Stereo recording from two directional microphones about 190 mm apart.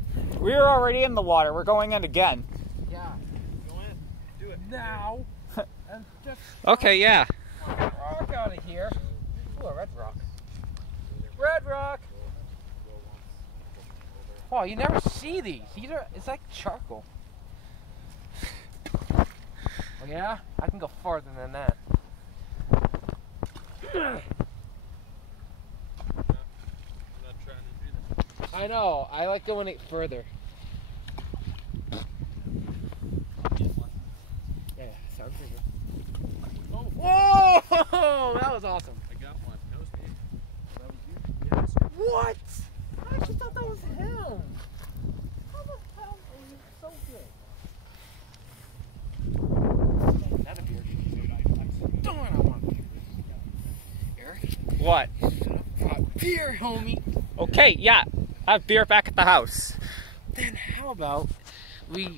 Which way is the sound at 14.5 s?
Centre (ahead or behind).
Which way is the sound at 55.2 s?
50° right (ahead or behind).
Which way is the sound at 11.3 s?
10° right (ahead or behind).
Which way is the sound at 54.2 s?
45° right (ahead or behind).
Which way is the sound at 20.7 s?
10° right (ahead or behind).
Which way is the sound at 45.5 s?
20° left (ahead or behind).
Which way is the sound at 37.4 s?
55° right (ahead or behind).